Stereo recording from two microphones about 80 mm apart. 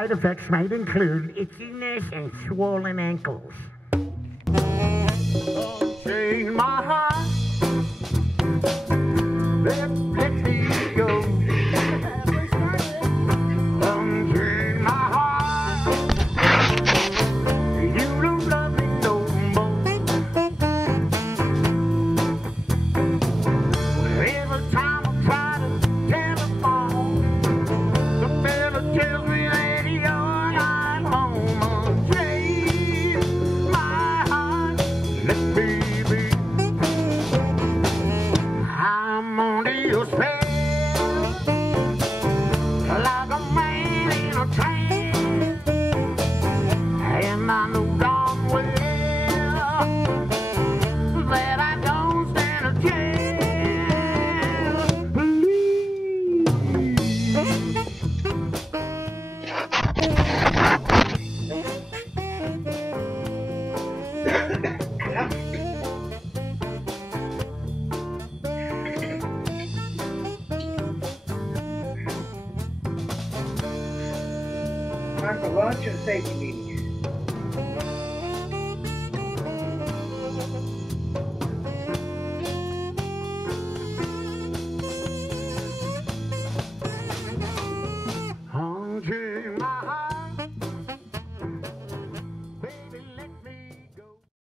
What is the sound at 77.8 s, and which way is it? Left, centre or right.
Music, centre.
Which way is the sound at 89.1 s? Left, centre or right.
Centre.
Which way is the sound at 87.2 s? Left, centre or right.
Right.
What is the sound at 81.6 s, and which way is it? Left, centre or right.
Music, right.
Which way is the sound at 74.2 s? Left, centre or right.
Right.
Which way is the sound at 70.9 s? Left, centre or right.
Centre.